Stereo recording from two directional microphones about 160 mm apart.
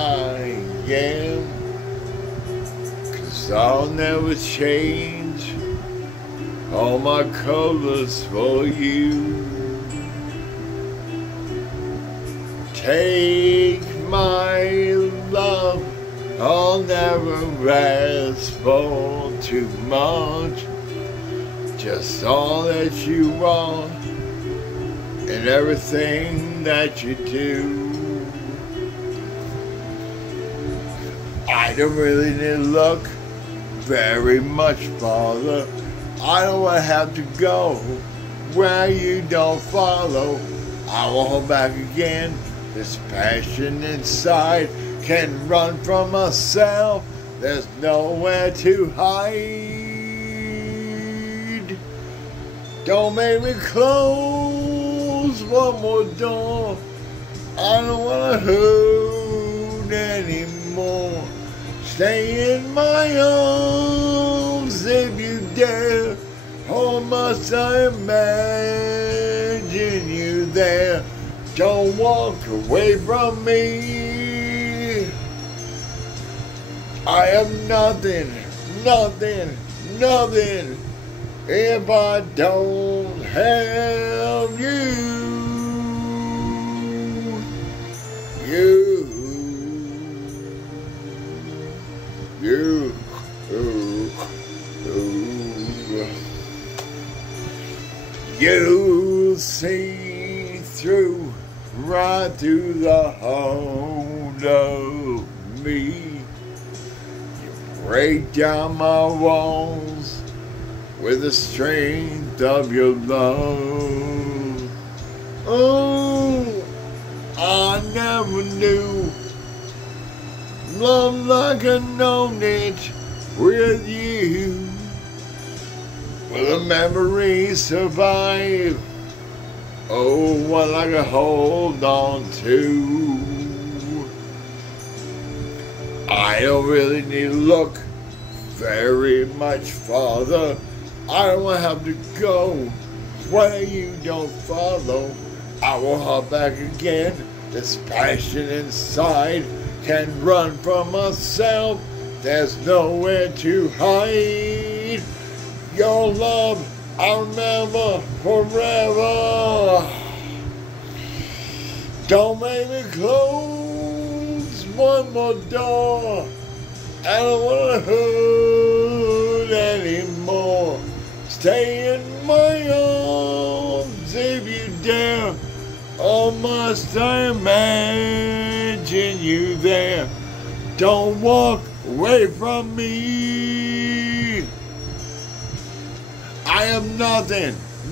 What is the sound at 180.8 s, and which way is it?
Music, 10° right (ahead or behind).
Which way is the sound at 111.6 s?
10° right (ahead or behind).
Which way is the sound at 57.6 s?
15° right (ahead or behind).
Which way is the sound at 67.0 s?
15° right (ahead or behind).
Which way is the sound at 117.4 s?
10° right (ahead or behind).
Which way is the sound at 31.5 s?
5° right (ahead or behind).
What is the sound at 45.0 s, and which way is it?
Music, 15° right (ahead or behind).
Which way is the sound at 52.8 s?
15° right (ahead or behind).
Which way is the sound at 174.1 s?
10° right (ahead or behind).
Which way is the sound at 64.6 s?
20° right (ahead or behind).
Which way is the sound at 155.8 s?
5° right (ahead or behind).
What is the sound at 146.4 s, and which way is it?
Music, 5° right (ahead or behind).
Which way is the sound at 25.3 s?
5° right (ahead or behind).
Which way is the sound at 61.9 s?
15° right (ahead or behind).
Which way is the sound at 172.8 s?
40° left (ahead or behind).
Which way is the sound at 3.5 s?
10° right (ahead or behind).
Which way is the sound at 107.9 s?
10° right (ahead or behind).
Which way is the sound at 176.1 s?
10° right (ahead or behind).